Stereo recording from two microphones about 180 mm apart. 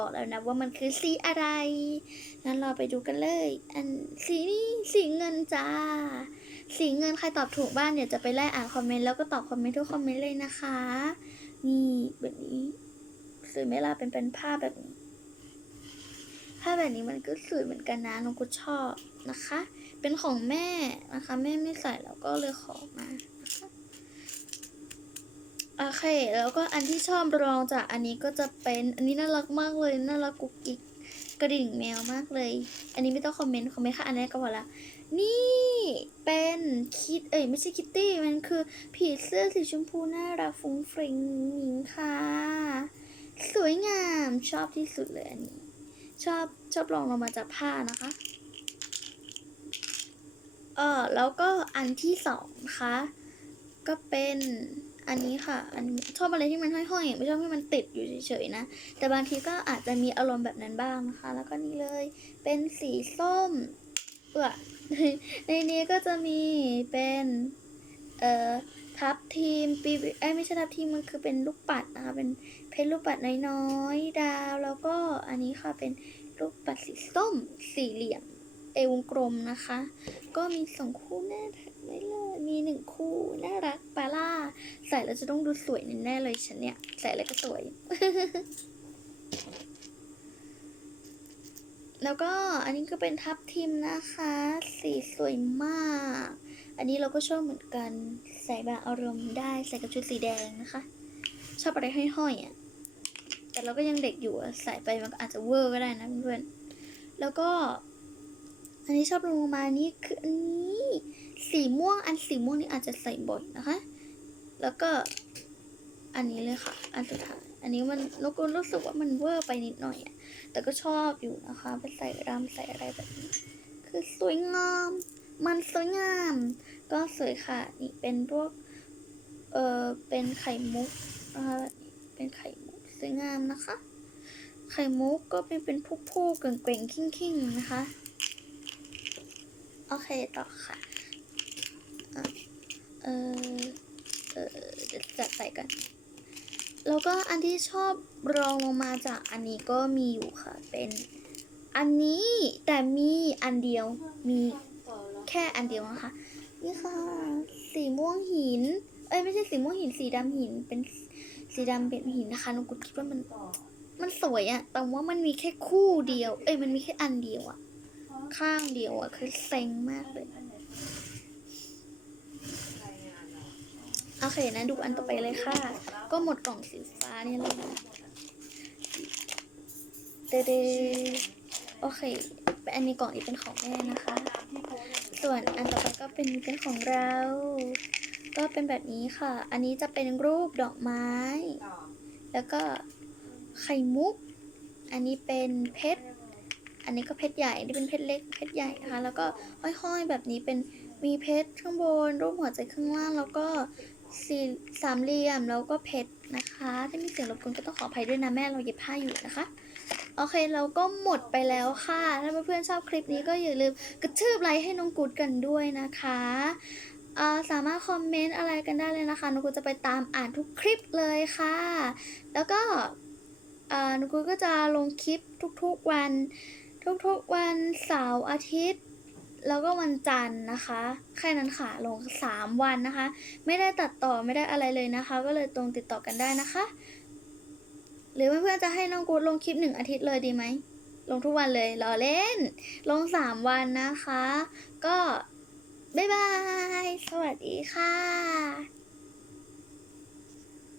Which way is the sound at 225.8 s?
5° left (ahead or behind).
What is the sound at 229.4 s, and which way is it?
Speech, 5° left (ahead or behind).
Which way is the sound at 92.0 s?
5° right (ahead or behind).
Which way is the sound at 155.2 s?
Centre (ahead or behind).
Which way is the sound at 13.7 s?
5° left (ahead or behind).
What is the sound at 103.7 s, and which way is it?
A woman's voice, 5° left (ahead or behind).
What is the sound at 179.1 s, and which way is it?
Crumpling, centre (ahead or behind).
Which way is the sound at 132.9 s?
5° left (ahead or behind).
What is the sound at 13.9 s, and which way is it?
A woman's voice, 10° right (ahead or behind).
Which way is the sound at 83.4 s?
Centre (ahead or behind).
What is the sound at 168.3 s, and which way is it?
Speech, 5° left (ahead or behind).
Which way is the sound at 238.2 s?
5° left (ahead or behind).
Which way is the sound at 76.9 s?
5° left (ahead or behind).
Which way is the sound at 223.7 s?
5° left (ahead or behind).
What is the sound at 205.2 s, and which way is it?
A woman's voice, 5° right (ahead or behind).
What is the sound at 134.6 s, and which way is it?
Speech, centre (ahead or behind).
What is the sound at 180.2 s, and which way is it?
Speech, 5° right (ahead or behind).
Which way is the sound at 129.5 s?
10° left (ahead or behind).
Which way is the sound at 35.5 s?
5° left (ahead or behind).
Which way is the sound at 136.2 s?
10° left (ahead or behind).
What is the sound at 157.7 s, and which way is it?
A child's voice, 15° left (ahead or behind).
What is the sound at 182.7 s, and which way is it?
Speech, centre (ahead or behind).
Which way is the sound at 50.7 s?
Centre (ahead or behind).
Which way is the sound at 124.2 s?
5° left (ahead or behind).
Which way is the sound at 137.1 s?
5° left (ahead or behind).